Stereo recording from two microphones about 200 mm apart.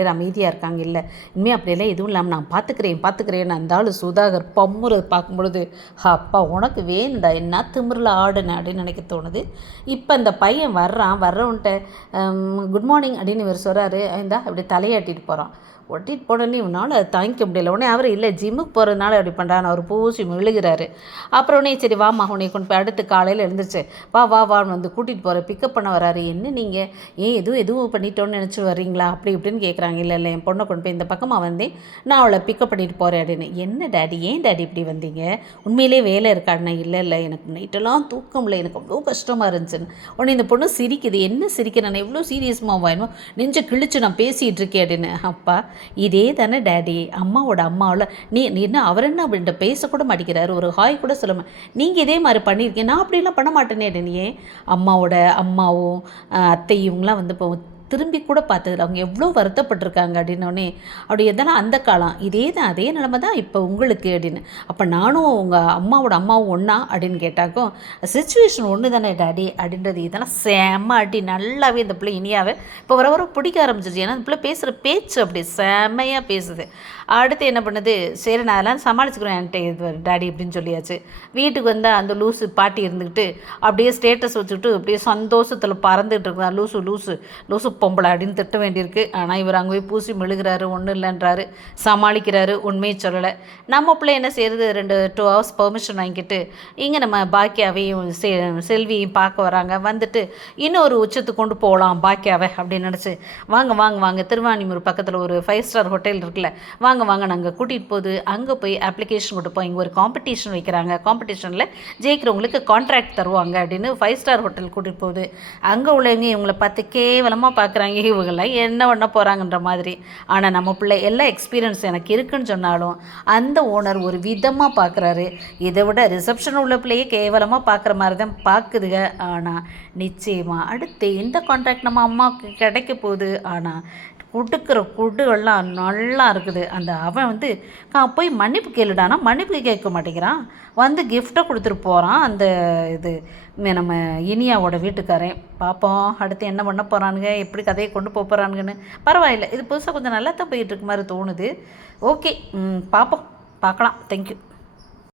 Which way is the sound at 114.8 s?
20° right (ahead or behind).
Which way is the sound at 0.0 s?
15° right (ahead or behind).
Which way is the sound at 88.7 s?
10° right (ahead or behind).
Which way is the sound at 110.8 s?
5° right (ahead or behind).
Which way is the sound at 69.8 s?
10° right (ahead or behind).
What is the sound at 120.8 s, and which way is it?
A woman's voice, 15° right (ahead or behind).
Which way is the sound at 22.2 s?
5° right (ahead or behind).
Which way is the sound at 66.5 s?
30° right (ahead or behind).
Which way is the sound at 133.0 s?
10° right (ahead or behind).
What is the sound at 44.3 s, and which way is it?
A woman's voice, 30° right (ahead or behind).